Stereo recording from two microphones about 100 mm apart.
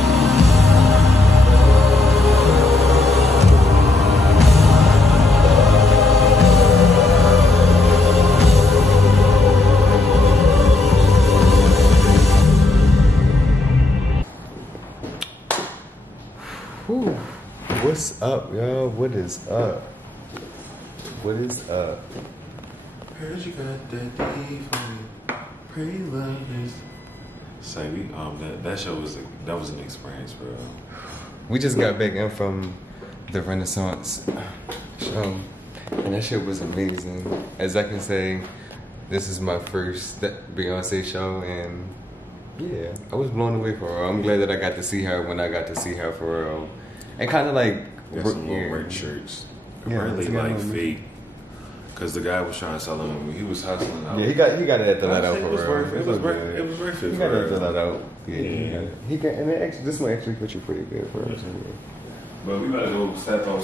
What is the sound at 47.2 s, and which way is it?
A man's voice, 10° right (ahead or behind).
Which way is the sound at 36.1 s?
15° right (ahead or behind).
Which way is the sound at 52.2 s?
10° left (ahead or behind).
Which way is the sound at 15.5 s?
15° left (ahead or behind).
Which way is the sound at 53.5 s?
15° right (ahead or behind).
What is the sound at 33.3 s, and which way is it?
Speech, 5° right (ahead or behind).